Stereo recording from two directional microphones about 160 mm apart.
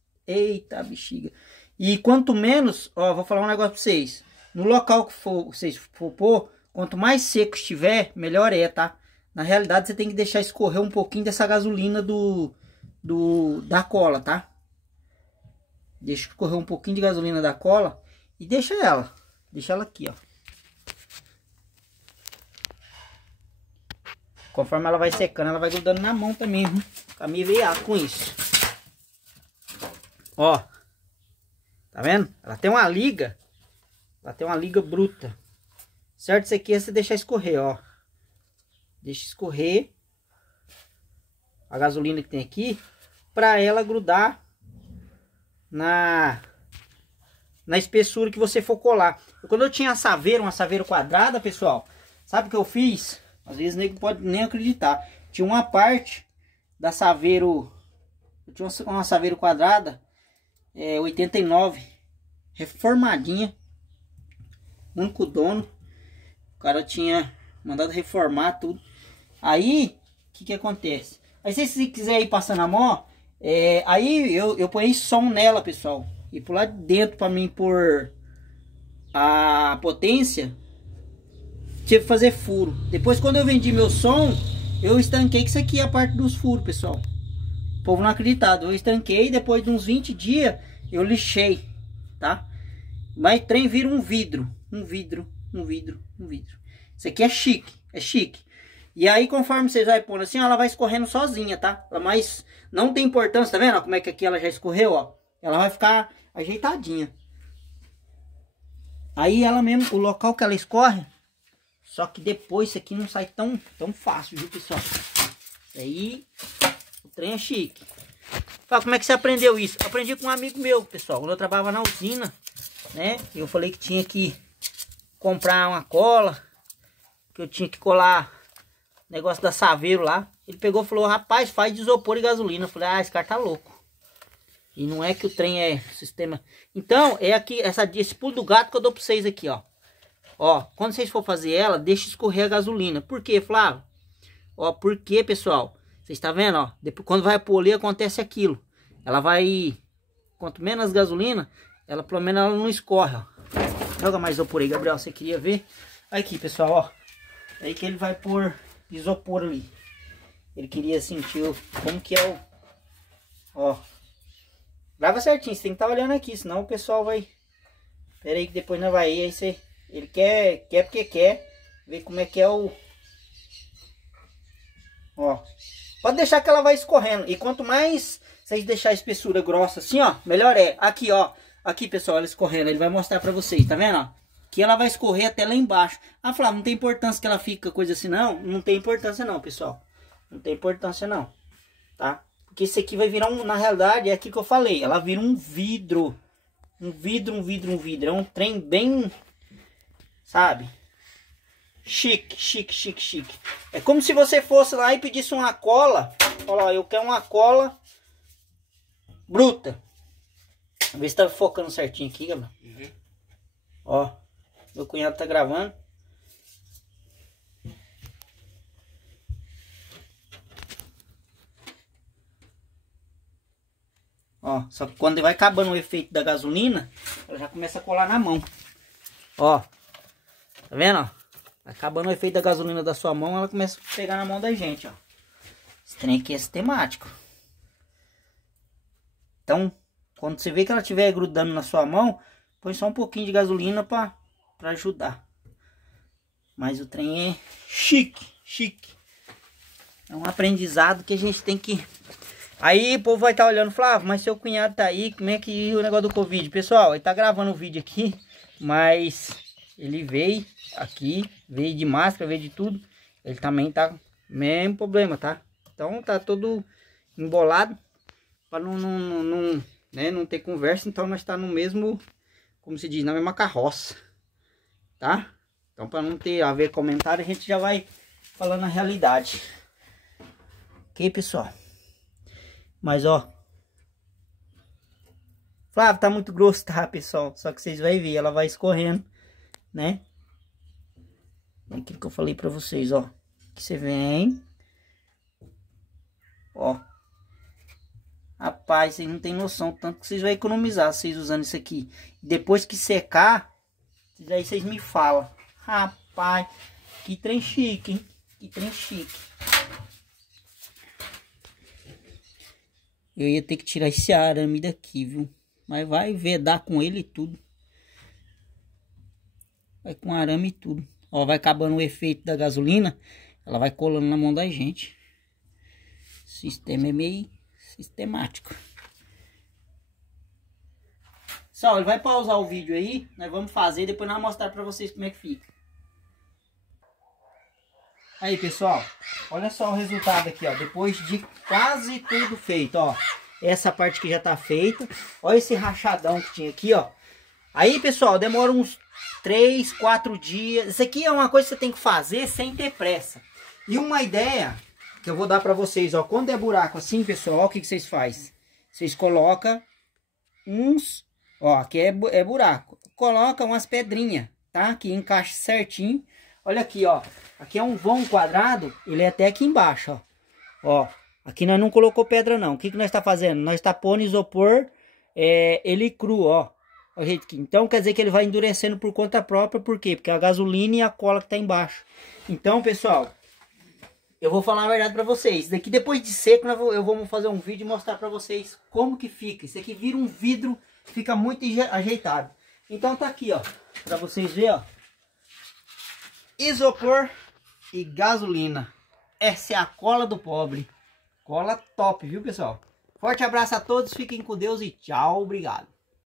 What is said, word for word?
Eita, bexiga. E quanto menos, ó, vou falar um negócio pra vocês. No local que for, vocês for pôr, quanto mais seco estiver, melhor é, tá? Na realidade, você tem que deixar escorrer um pouquinho dessa gasolina do, do da cola, tá? Deixa escorrer um pouquinho de gasolina da cola e deixa ela. Deixa ela aqui, ó. Conforme ela vai secando, ela vai grudando na mão também, viu? Fica meio veiado com isso. Ó. Tá vendo? Ela tem uma liga. Ela tem uma liga bruta. Certo? Isso aqui é você deixar escorrer, ó. Deixa escorrer a gasolina que tem aqui, pra ela grudar na na espessura que você for colar. Quando eu tinha assaveiro, uma assaveiro quadrada, pessoal, sabe o que eu fiz? Às vezes nem pode nem acreditar. Tinha uma parte da assaveiro, eu tinha uma assaveiro quadrada, é, oitenta e nove, reformadinha, único dono. O cara tinha mandado reformar tudo. Aí, o que que acontece? Aí se você quiser ir passando a mão, é, aí eu, eu ponho som nela, pessoal. E por lá de dentro, pra mim pôr a potência, tive que fazer furo. Depois, quando eu vendi meu som, eu estanquei, que isso aqui é a parte dos furos, pessoal. O povo não acreditado. Eu estanquei, depois de uns vinte dias, eu lixei, tá? Mas trem vira um vidro. Um vidro, um vidro, um vidro. Isso aqui é chique, é chique. E aí, conforme vocês vai pondo assim, ó, ela vai escorrendo sozinha, tá? Mas não tem importância, tá vendo? Ó, como é que aqui ela já escorreu, ó. Ela vai ficar ajeitadinha. Aí ela mesmo, o local que ela escorre, só que depois isso aqui não sai tão, tão fácil, viu, pessoal? Aí, o trem é chique. Fala, como é que você aprendeu isso? Eu aprendi com um amigo meu, pessoal. Quando eu trabalhava na usina, né? Eu falei que tinha que comprar uma cola, que eu tinha que colar negócio da Saveiro lá. Ele pegou e falou, rapaz, faz de isopor e gasolina. Eu falei, ah, esse cara tá louco. E não é que o trem é sistema. Então, é aqui, essa, esse pulo do gato que eu dou pra vocês aqui, ó. Ó, quando vocês for fazer ela, deixa escorrer a gasolina. Por quê, Flávio? Ó, por quê, pessoal? Vocês estão vendo, ó? Depois, quando vai polir, acontece aquilo. Ela vai... Quanto menos gasolina, ela pelo menos ela não escorre, ó. Joga mais isopor aí, Gabriel, você queria ver? Aqui, pessoal, ó. Aí que ele vai pôr isopor ali. Ele queria sentir como que é o... Ó. Grava certinho, você tem que estar olhando aqui, senão o pessoal vai... Pera aí que depois não vai ir, aí você... Ele quer, quer porque quer ver como é que é o... Ó. Pode deixar que ela vai escorrendo. E quanto mais vocês deixar a espessura grossa assim, ó, melhor é. Aqui, ó. Aqui, pessoal, ela escorrendo. Ele vai mostrar pra vocês, tá vendo, ó? Que ela vai escorrer até lá embaixo. Ah, Flávio, não tem importância que ela fica coisa assim, não? Não tem importância não, pessoal. Não tem importância não, tá? Porque isso aqui vai virar um... Na realidade, é aquilo que eu falei. Ela vira um vidro. Um vidro, um vidro, um vidro. É um trem bem... Sabe? Chique, chique, chique, chique. É como se você fosse lá e pedisse uma cola. Olha lá, eu quero uma cola Bruta. Vê se tá focando certinho aqui, galera. Uhum. Ó. Meu cunhado tá gravando. Ó, só que quando vai acabando o efeito da gasolina, ela já começa a colar na mão. Ó, tá vendo, ó? Acabando o efeito da gasolina da sua mão, ela começa a pegar na mão da gente, ó. Esse trem aqui é sistemático. Então, quando você vê que ela estiver grudando na sua mão, põe só um pouquinho de gasolina pra, pra ajudar. Mas o trem é chique, chique. É um aprendizado que a gente tem que... Aí o povo vai estar tá olhando, Flávio, mas seu cunhado tá aí, como é que o negócio do Covid? Pessoal, ele tá gravando o vídeo aqui, mas ele veio aqui, veio de máscara, veio de tudo. Ele também tá mesmo problema, tá? Então tá todo embolado, para não, não, não, não, né, não ter conversa. Então nós tá no mesmo, como se diz, na mesma carroça, tá? Então para não ter a ver comentário, a gente já vai falando a realidade. Ok, pessoal? Mas ó, Flávio, tá muito grosso, tá, pessoal? Só que vocês vão ver, ela vai escorrendo, né? É aquilo que eu falei pra vocês, ó. Que você vem. Ó. Rapaz, vocês não tem noção tanto que vocês vão economizar vocês usando isso aqui. Depois que secar, aí vocês me falam. Rapaz, que trem chique, hein? Que trem chique. Eu ia ter que tirar esse arame daqui, viu? Mas vai vedar com ele e tudo. Vai com arame e tudo. Ó, vai acabando o efeito da gasolina. Ela vai colando na mão da gente. O sistema é meio sistemático. Pessoal, ele vai pausar o vídeo aí. Nós vamos fazer, depois nós vamos mostrar pra vocês como é que fica. Aí, pessoal, olha só o resultado aqui, ó, depois de quase tudo feito, ó, essa parte que já tá feita, olha esse rachadão que tinha aqui, ó. Aí, pessoal, demora uns três, quatro dias, isso aqui é uma coisa que você tem que fazer sem ter pressa. E uma ideia que eu vou dar pra vocês, ó, quando é buraco assim, pessoal, ó, o que que vocês fazem? Vocês colocam uns, ó, aqui é, é buraco, coloca umas pedrinhas, tá, que encaixa certinho. Olha aqui, ó. Aqui é um vão quadrado. Ele é até aqui embaixo, ó. Ó. Aqui nós não colocou pedra, não. O que que nós tá fazendo? Nós tá pondo isopor. É, ele cru, ó. Olha o jeito que... Então quer dizer que ele vai endurecendo por conta própria. Por quê? Porque a gasolina e a cola que tá embaixo. Então, pessoal, eu vou falar a verdade pra vocês. Daqui depois de seco, eu vou fazer um vídeo e mostrar pra vocês como que fica. Isso aqui vira um vidro. Fica muito ajeitado. Então tá aqui, ó. Pra vocês verem, ó. Isopor e gasolina. Essa é a cola do pobre. Cola top, viu, pessoal? Forte abraço a todos, fiquem com Deus e tchau, obrigado.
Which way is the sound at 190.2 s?
Centre (ahead or behind).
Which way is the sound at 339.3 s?
5° left (ahead or behind).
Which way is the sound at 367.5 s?
15° left (ahead or behind).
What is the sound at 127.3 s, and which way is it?
Speech, 10° left (ahead or behind).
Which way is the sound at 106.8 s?
Centre (ahead or behind).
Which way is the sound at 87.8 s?
30° right (ahead or behind).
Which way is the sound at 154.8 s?
25° left (ahead or behind).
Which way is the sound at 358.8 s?
90° left.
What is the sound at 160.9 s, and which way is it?
Speech, 15° right (ahead or behind).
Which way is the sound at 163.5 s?
10° right (ahead or behind).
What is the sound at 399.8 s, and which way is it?
Speech, centre (ahead or behind).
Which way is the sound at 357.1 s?
90° left.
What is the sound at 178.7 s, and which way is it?
Speech, 35° left (ahead or behind).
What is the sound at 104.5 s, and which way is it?
Speech, 10° right (ahead or behind).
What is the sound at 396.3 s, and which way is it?
Speech, 20° left (ahead or behind).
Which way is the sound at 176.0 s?
15° left (ahead or behind).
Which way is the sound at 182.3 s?
75° right (ahead or behind).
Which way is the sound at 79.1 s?
15° right (ahead or behind).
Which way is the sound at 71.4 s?
15° right (ahead or behind).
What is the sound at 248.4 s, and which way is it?
Speech, 60° left (ahead or behind).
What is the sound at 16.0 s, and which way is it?
Speech, 15° right (ahead or behind).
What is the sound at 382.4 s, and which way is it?
Speech, 90° left.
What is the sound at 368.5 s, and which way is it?
Speech, 90° left.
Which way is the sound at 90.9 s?
15° right (ahead or behind).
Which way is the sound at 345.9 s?
10° left (ahead or behind).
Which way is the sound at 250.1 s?
10° left (ahead or behind).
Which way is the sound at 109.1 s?
40° left (ahead or behind).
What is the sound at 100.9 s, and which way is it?
Speech, 10° right (ahead or behind).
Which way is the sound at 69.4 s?
35° right (ahead or behind).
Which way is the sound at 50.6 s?
10° left (ahead or behind).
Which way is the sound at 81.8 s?
15° right (ahead or behind).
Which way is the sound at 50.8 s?
30° left (ahead or behind).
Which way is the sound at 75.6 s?
10° right (ahead or behind).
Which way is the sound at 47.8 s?
10° left (ahead or behind).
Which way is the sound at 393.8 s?
10° right (ahead or behind).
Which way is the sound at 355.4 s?
15° left (ahead or behind).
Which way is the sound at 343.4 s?
55° left (ahead or behind).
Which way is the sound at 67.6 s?
25° right (ahead or behind).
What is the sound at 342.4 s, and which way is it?
Speech, 40° left (ahead or behind).